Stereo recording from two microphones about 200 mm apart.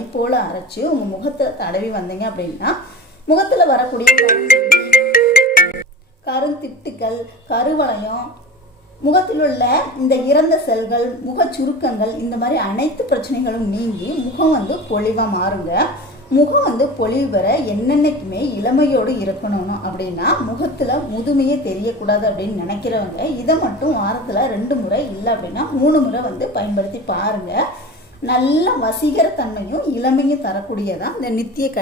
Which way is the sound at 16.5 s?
55° left (ahead or behind).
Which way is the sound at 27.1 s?
55° left (ahead or behind).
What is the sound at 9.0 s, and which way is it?
A woman's voice, 55° left (ahead or behind).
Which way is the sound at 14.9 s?
55° left (ahead or behind).